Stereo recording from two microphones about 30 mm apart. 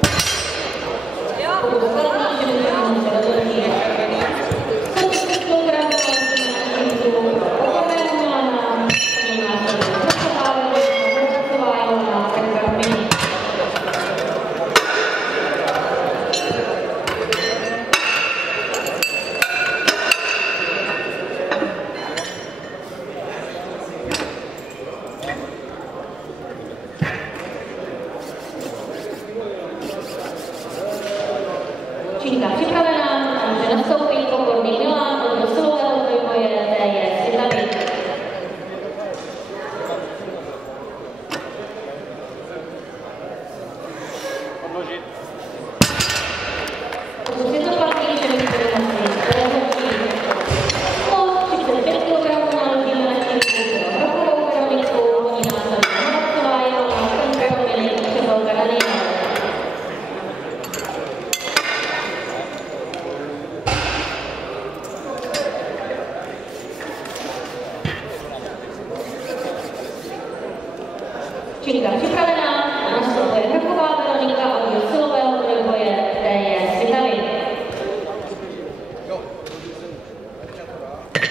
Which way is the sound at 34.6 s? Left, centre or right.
Centre.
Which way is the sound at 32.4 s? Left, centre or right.
Centre.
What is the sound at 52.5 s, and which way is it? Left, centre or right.
Clink, centre.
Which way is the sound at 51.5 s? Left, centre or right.
Centre.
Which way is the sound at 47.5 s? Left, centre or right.
Centre.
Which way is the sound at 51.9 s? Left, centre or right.
Centre.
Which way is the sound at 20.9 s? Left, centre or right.
Centre.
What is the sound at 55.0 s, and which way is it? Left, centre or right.
Music, centre.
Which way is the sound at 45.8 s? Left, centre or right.
Centre.